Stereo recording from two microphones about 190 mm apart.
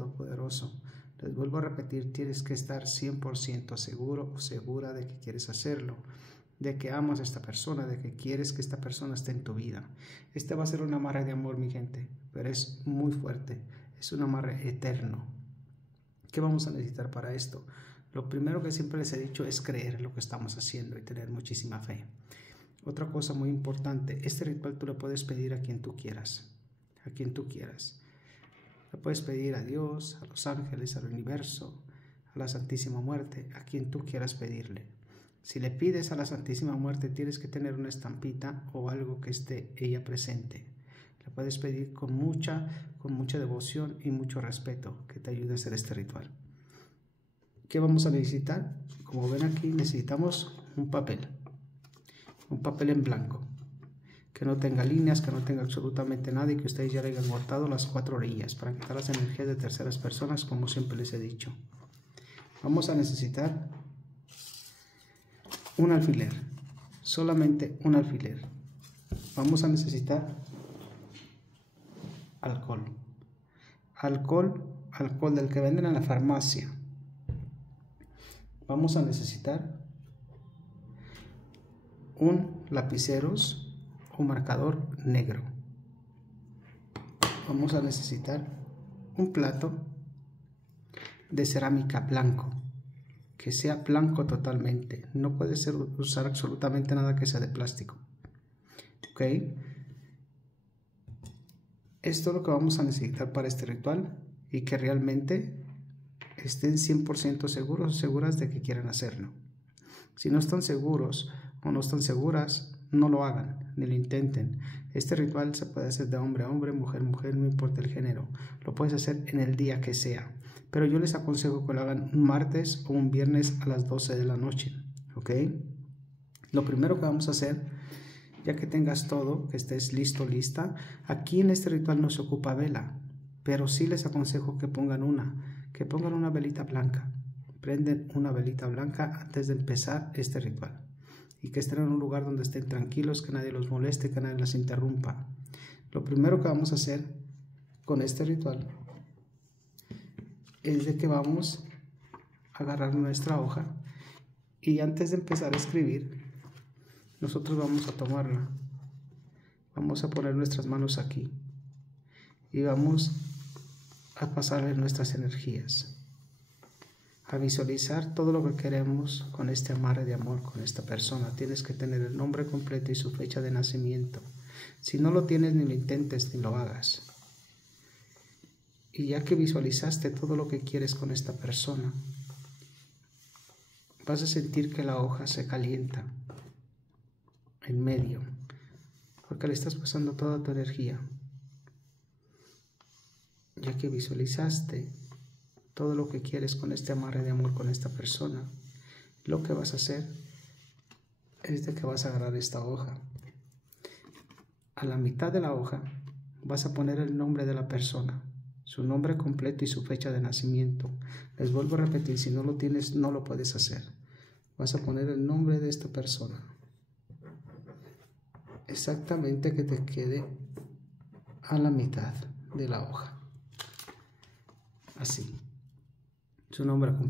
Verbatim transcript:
Todopoderoso. Les vuelvo a repetir, tienes que estar cien por ciento seguro o segura de que quieres hacerlo, de que amas a esta persona, de que quieres que esta persona esté en tu vida. Este va a ser un amarre de amor, mi gente, pero es muy fuerte, es un amarre eterno. ¿Qué vamos a necesitar para esto? Lo primero que siempre les he dicho es creer lo que estamos haciendo y tener muchísima fe. Otra cosa muy importante, este ritual tú le puedes pedir a quien tú quieras, a quien tú quieras. Le puedes pedir a Dios, a los ángeles, al universo, a la Santísima Muerte, a quien tú quieras pedirle. Si le pides a la Santísima Muerte, tienes que tener una estampita o algo que esté ella presente. Le puedes pedir con mucha, con mucha devoción y mucho respeto que te ayude a hacer este ritual. ¿Qué vamos a necesitar? Como ven aquí, necesitamos un papel, un papel en blanco, que no tenga líneas, que no tenga absolutamente nada y que ustedes ya le hayan cortado las cuatro orillas para quitar las energías de terceras personas, como siempre les he dicho. Vamos a necesitar un alfiler, solamente un alfiler. Vamos a necesitar alcohol, alcohol, alcohol del que venden en la farmacia. Vamos a necesitar un lapiceros o marcador negro. Vamos a necesitar un plato de cerámica blanco, que sea blanco totalmente. No puede ser usar absolutamente nada que sea de plástico. Ok. Esto es lo que vamos a necesitar para este ritual y que realmente estén cien por ciento seguros o seguras de que quieren hacerlo. Si no están seguros o no están seguras, no lo hagan, ni lo intenten. Este ritual se puede hacer de hombre a hombre, mujer a mujer, no importa el género. Lo puedes hacer en el día que sea. Pero yo les aconsejo que lo hagan un martes o un viernes a las doce de la noche. ¿Ok? Lo primero que vamos a hacer, ya que tengas todo, que estés listo, lista, aquí en este ritual no se ocupa vela, pero sí les aconsejo que pongan una, que pongan una velita blanca. Prenden una velita blanca antes de empezar este ritual. Y que estén en un lugar donde estén tranquilos, que nadie los moleste, que nadie los interrumpa. Lo primero que vamos a hacer con este ritual es de que vamos a agarrar nuestra hoja y antes de empezar a escribir, nosotros vamos a tomarla. Vamos a poner nuestras manos aquí y vamos a pasarle nuestras energías, a visualizar todo lo que queremos con este amarre de amor con esta persona. Tienes que tener el nombre completo y su fecha de nacimiento. Si no lo tienes, ni lo intentes ni lo hagas. Y ya que visualizaste todo lo que quieres con esta persona, vas a sentir que la hoja se calienta en medio, porque le estás pasando toda tu energía. Ya que visualizaste todo lo que quieres con este amarre de amor con esta persona, lo que vas a hacer es de que vas a agarrar esta hoja. A la mitad de la hoja vas a poner el nombre de la persona, su nombre completo y su fecha de nacimiento. Les vuelvo a repetir, si no lo tienes, no lo puedes hacer. Vas a poner el nombre de esta persona. Exactamente que te quede a la mitad de la hoja. Así. Su nombre completo.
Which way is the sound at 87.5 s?
25° left (ahead or behind).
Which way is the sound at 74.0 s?
10° left (ahead or behind).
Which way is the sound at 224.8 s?
5° left (ahead or behind).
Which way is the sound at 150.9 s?
20° left (ahead or behind).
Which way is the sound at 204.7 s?
10° left (ahead or behind).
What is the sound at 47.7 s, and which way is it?
A man's voice, 20° left (ahead or behind).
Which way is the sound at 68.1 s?
5° left (ahead or behind).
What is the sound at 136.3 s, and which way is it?
A man's voice, 10° left (ahead or behind).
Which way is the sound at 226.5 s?
10° left (ahead or behind).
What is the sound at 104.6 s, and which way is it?
Speech, 5° left (ahead or behind).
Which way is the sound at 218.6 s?
25° left (ahead or behind).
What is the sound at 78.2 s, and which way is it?
Speech, 25° left (ahead or behind).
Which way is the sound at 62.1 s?
Centre (ahead or behind).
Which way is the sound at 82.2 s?
5° left (ahead or behind).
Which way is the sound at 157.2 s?
10° left (ahead or behind).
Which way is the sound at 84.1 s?
10° left (ahead or behind).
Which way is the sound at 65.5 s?
20° left (ahead or behind).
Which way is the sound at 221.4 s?
20° left (ahead or behind).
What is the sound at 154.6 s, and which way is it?
Speech, 5° right (ahead or behind).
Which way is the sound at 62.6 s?
20° left (ahead or behind).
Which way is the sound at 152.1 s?
10° left (ahead or behind).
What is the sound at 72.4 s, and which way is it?
A woman's voice, 25° left (ahead or behind).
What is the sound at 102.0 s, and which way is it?
Speech, 15° left (ahead or behind).